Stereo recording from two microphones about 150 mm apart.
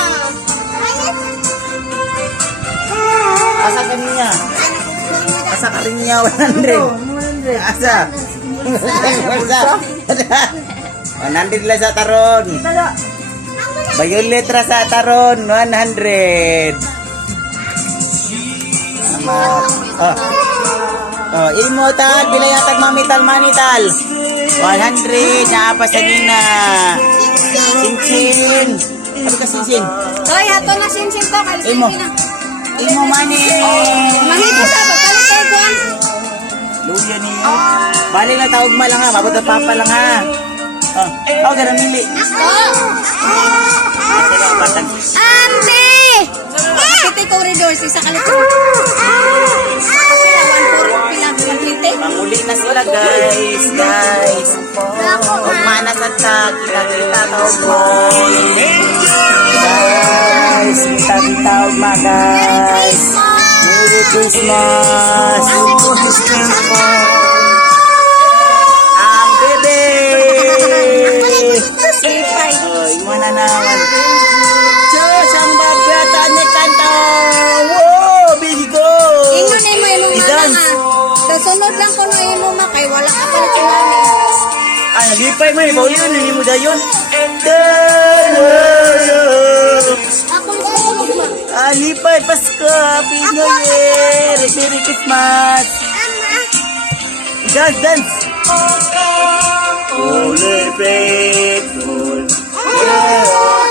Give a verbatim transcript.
Asa kaninya? Asa kaninya one hundred? Asa? one hundred lah sa taron. Violet ra sa taron one hundred. Oh. Oh, ilmo tal bilayatag mamital manital. one hundred na apa sa nina. Sincin. Ano ka sincin? Oy, ato na sincin to kay ilmo. Ilmo mani. Mahito sa to kali kay kuan. Luya ni. Bali na taog ma lang ha, mabot papa lang ha. Oh, oh gara mili. Oh. Ande. Kita corridor sa kalito. Pamuli na sila guys, guys. Huwag manas at sa kita-kita taog mo. Guys, kita-kita taog ma guys. Merry Christmas. Ang bebe. Oy, mana naman. Diyos, ang babata ni kanta. Wow, bigo. Ingon mo yung mga sunod lang ko na imo makay wala ka pala kinani. Ay nalipay mo ibaw yun hindi mo dayon. Akong sunod ma. Ah lipay Pasko, Happy New Year, Merry Christmas. Dance dance. Ole faithful.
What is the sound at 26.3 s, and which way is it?
Speech, centre (ahead or behind).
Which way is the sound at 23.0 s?
15° right (ahead or behind).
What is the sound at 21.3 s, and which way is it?
Music, 30° right (ahead or behind).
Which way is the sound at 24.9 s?
50° left (ahead or behind).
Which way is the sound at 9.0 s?
25° right (ahead or behind).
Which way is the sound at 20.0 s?
30° right (ahead or behind).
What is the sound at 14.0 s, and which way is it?
A man's voice, 15° right (ahead or behind).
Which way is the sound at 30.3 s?
10° left (ahead or behind).